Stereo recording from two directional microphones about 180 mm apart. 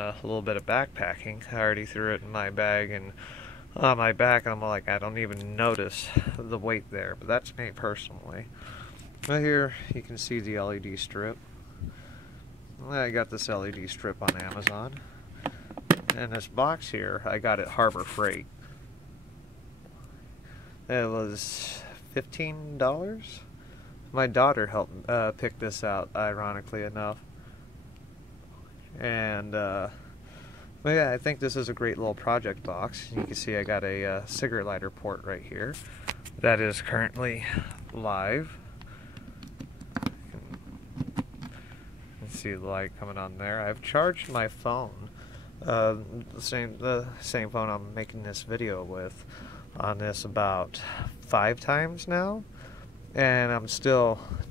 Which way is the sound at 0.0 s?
5° left (ahead or behind).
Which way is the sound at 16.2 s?
20° left (ahead or behind).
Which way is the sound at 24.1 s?
20° left (ahead or behind).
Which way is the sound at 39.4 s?
25° right (ahead or behind).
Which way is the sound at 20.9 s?
15° left (ahead or behind).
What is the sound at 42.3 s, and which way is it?
Speech, 10° left (ahead or behind).